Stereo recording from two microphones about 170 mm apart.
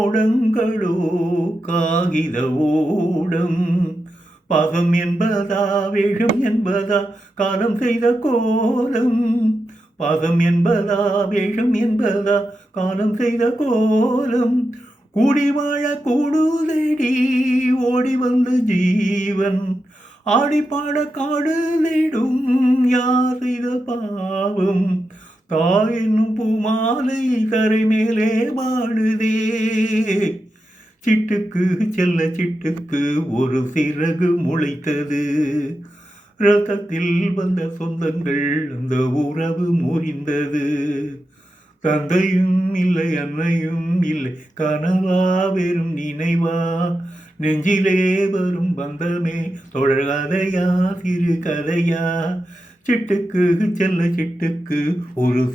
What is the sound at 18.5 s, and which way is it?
Music, 50° left (ahead or behind).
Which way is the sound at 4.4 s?
50° left (ahead or behind).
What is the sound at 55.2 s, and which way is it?
Speech, 55° left (ahead or behind).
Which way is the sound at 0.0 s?
50° left (ahead or behind).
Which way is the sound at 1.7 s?
50° left (ahead or behind).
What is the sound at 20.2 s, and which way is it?
Mantra, 50° left (ahead or behind).